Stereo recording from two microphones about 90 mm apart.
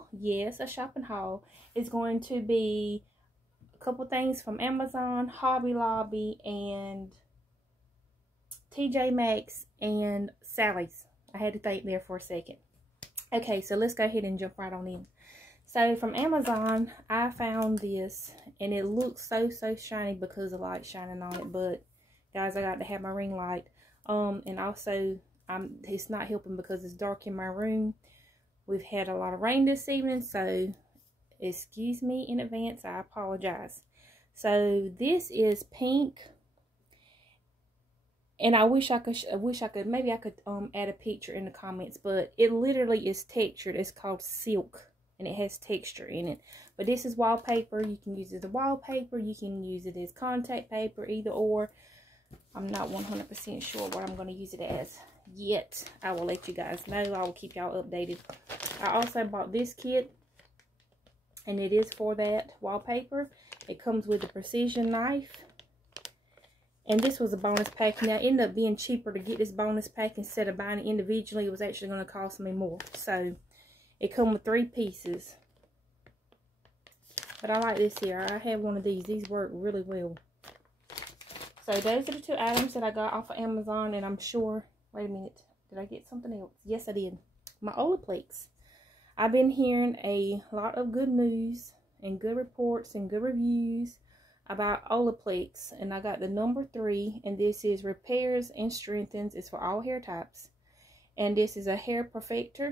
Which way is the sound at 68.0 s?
40° right (ahead or behind).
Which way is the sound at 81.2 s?
90° left.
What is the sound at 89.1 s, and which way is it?
Speech, 50° right (ahead or behind).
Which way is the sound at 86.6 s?
30° right (ahead or behind).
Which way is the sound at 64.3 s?
65° right (ahead or behind).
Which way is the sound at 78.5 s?
50° right (ahead or behind).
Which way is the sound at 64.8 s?
40° right (ahead or behind).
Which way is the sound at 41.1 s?
30° right (ahead or behind).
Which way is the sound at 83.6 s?
30° right (ahead or behind).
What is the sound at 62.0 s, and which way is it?
A woman's voice, 40° right (ahead or behind).